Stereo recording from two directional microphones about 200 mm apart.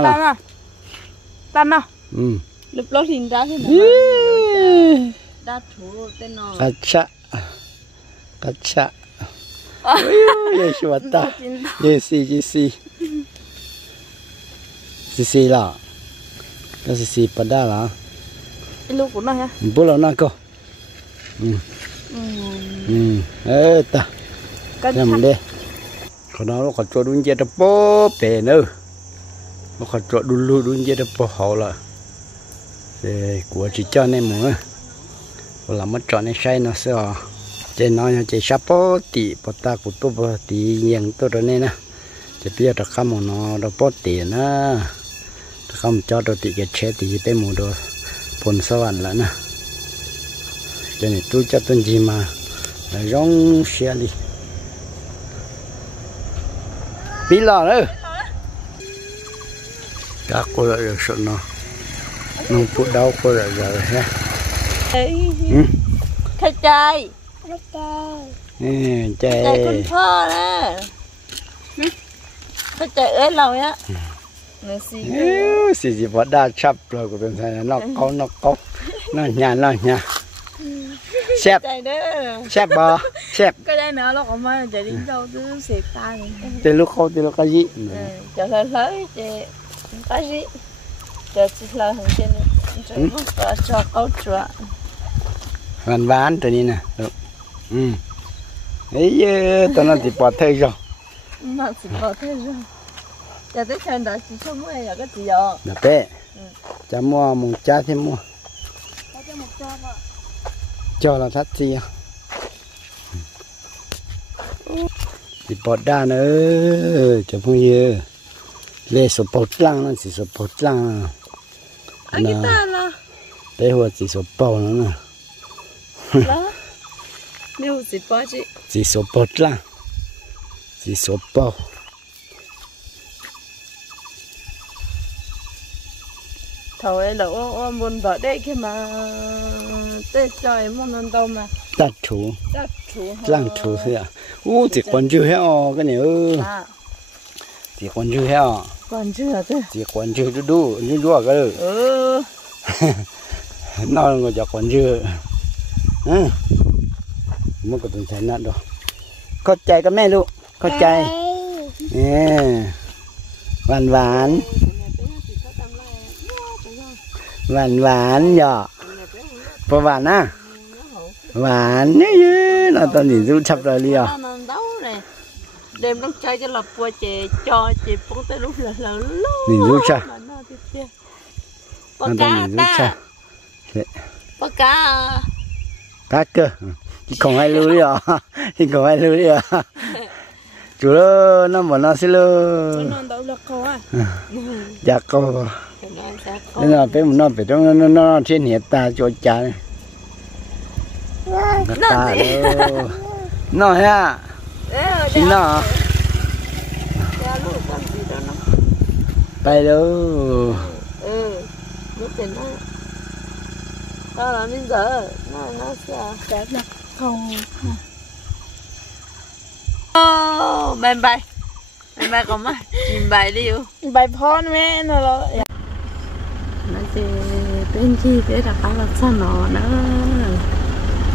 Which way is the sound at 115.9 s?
10° right (ahead or behind).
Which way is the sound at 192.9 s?
35° right (ahead or behind).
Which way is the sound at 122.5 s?
45° left (ahead or behind).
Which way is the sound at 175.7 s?
25° left (ahead or behind).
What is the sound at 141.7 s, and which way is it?
Speech, 20° right (ahead or behind).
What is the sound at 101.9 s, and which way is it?
Speech, centre (ahead or behind).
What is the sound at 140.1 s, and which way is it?
Speech, 55° right (ahead or behind).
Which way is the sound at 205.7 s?
55° right (ahead or behind).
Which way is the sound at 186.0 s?
15° right (ahead or behind).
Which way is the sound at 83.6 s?
60° right (ahead or behind).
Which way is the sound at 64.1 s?
50° right (ahead or behind).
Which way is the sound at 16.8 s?
20° right (ahead or behind).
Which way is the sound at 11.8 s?
25° right (ahead or behind).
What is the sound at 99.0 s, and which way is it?
Speech, 5° left (ahead or behind).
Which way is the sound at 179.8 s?
10° right (ahead or behind).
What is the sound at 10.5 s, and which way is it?
Speech, 25° right (ahead or behind).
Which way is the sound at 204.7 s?
15° left (ahead or behind).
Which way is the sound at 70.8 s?
45° right (ahead or behind).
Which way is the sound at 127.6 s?
50° left (ahead or behind).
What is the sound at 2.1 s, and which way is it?
Speech, 25° right (ahead or behind).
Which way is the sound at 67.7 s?
5° right (ahead or behind).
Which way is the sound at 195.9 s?
30° left (ahead or behind).